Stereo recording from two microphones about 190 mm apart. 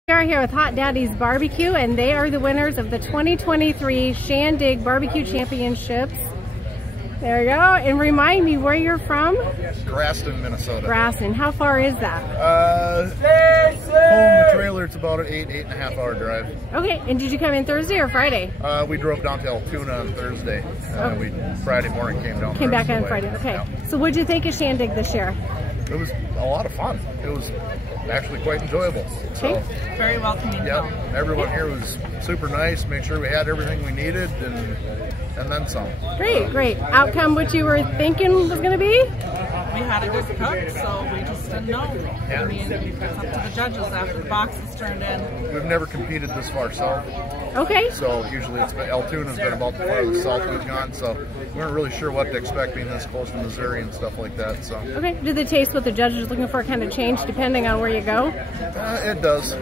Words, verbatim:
We are here with Hot Daddy's Barbecue, and they are the winners of the twenty twenty-three Shandig Barbecue Championships. There you go. And remind me where you're from? Graston, Minnesota. Graston. How far is that? Uh, home the trailer, it's about an eight, eight and a half hour drive. Okay. And did you come in Thursday or Friday? Uh, we drove down to Altoona on Thursday. Uh, okay. We Friday morning came down. Came back on Friday. Okay. Yeah. So what did you think of Shandig this year? It was a lot of fun. It was actually quite enjoyable. So, okay. Very welcoming. Yeah. Everyone here was super nice. Made sure we had everything we needed, and and then some. Great, great. Outcome what you were thinking was going to be? We had a good cook, so we just didn't know. Yeah. I mean, it's up to the judges after the boxes turned in. We've never competed this far south. Okay. So usually it's been, Altoona's been about the farthest south we've gone, so we weren't really sure what to expect being this close to Missouri and stuff like that. So. Okay. Did the taste what the judges are looking for kind of change depending on where you go? Uh, it does.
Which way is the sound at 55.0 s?
10° left (ahead or behind).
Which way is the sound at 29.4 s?
10° left (ahead or behind).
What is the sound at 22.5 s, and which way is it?
Speech, 10° left (ahead or behind).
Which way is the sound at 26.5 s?
10° right (ahead or behind).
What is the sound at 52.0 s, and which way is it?
Speech, 5° right (ahead or behind).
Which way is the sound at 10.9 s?
10° left (ahead or behind).